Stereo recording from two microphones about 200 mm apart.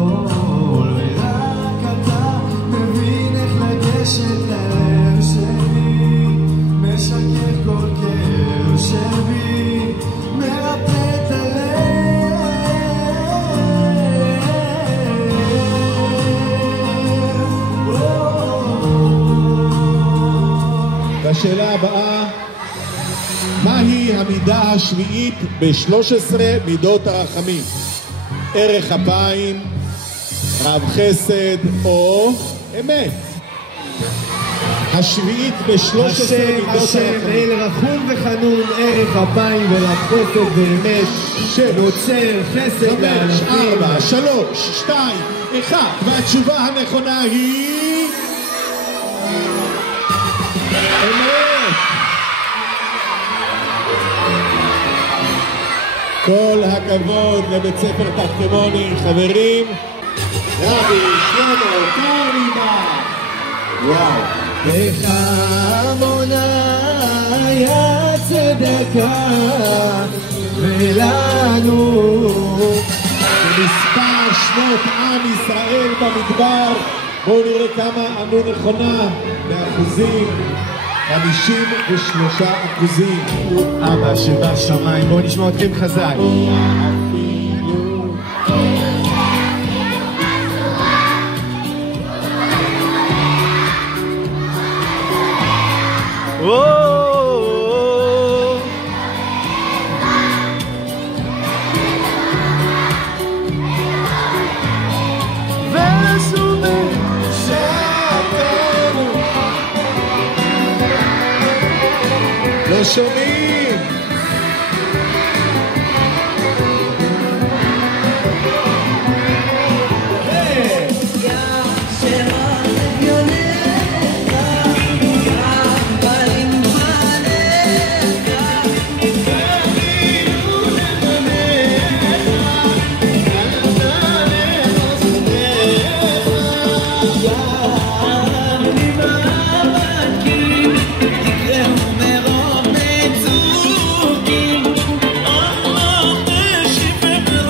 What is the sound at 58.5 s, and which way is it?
Speech, 40° right (ahead or behind).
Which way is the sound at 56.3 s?
45° right (ahead or behind).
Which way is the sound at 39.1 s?
25° right (ahead or behind).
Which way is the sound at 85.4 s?
30° right (ahead or behind).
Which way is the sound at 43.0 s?
50° right (ahead or behind).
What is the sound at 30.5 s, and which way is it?
Speech, 45° right (ahead or behind).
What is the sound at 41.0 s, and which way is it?
Speech, 45° right (ahead or behind).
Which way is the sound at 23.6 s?
55° right (ahead or behind).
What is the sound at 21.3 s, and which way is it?
Speech, 50° right (ahead or behind).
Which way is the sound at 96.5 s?
5° left (ahead or behind).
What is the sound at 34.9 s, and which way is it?
A man's voice, 45° right (ahead or behind).